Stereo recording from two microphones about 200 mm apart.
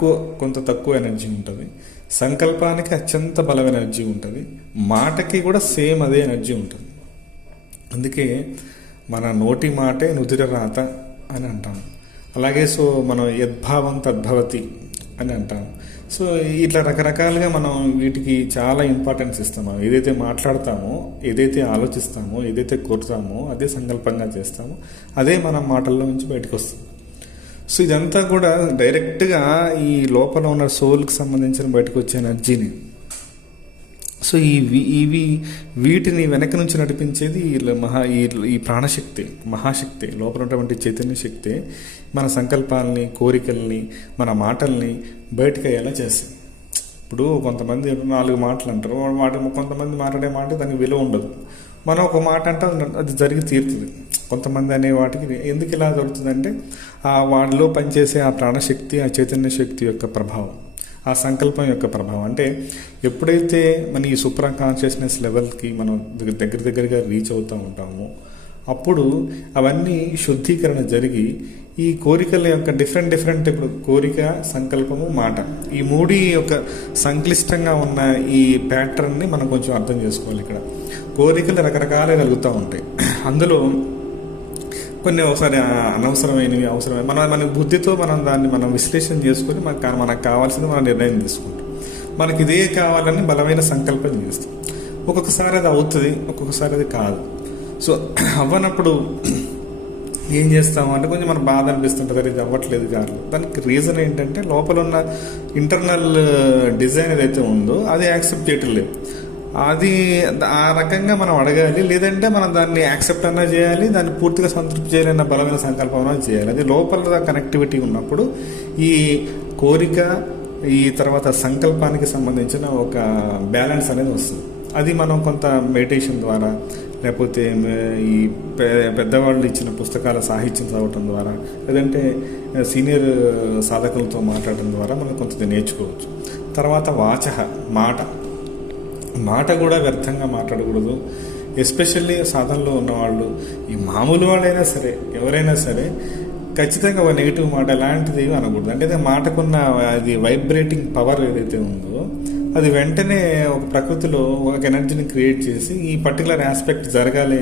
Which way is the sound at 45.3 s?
40° left (ahead or behind).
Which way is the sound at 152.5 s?
45° left (ahead or behind).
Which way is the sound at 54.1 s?
45° left (ahead or behind).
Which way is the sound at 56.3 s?
45° left (ahead or behind).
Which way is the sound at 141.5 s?
40° left (ahead or behind).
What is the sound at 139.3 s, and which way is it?
Speech, 40° left (ahead or behind).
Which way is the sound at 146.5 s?
45° left (ahead or behind).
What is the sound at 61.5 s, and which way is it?
Speech, 45° left (ahead or behind).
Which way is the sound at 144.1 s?
45° left (ahead or behind).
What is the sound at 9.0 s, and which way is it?
A man's voice, 45° left (ahead or behind).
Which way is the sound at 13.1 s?
40° left (ahead or behind).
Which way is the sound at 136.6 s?
45° left (ahead or behind).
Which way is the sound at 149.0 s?
45° left (ahead or behind).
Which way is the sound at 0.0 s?
45° left (ahead or behind).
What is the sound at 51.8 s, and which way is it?
A man's voice, 40° left (ahead or behind).